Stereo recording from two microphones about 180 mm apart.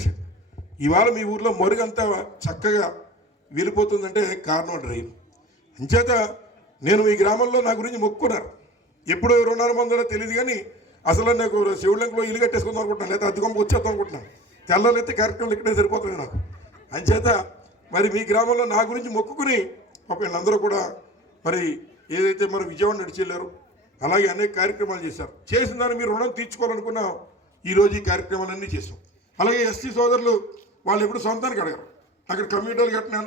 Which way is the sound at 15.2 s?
35° left (ahead or behind).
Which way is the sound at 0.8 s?
40° left (ahead or behind).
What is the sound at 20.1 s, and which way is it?
A woman's voice, 40° left (ahead or behind).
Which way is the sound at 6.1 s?
40° left (ahead or behind).